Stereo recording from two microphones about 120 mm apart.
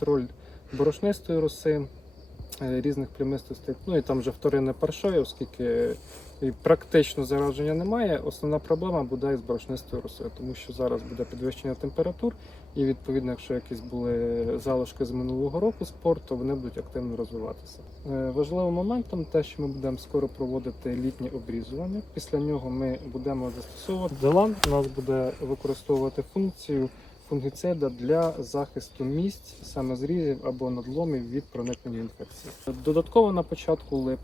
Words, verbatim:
контроль борошнистої роси, різних плямистостей. Ну і там вже вторинне паршою, оскільки практично зараження немає. Основна проблема буде з борошнистою росою, тому що зараз буде підвищення температур і відповідно, якщо якісь були залишки з минулого року спор, то вони будуть активно розвиватися. Важливим моментом те, що ми будемо скоро проводити літнє обрізування. Після нього ми будемо застосовувати Делан, у нас буде використовувати функцію фунгіцида для захисту місць, саме зрізів або надломів від проникнення інфекції. Додатково на початку липня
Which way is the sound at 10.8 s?
20° left (ahead or behind).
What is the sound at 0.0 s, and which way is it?
Speech, 10° left (ahead or behind).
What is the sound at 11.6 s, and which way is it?
Speech, centre (ahead or behind).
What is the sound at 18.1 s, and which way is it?
Speech, 5° left (ahead or behind).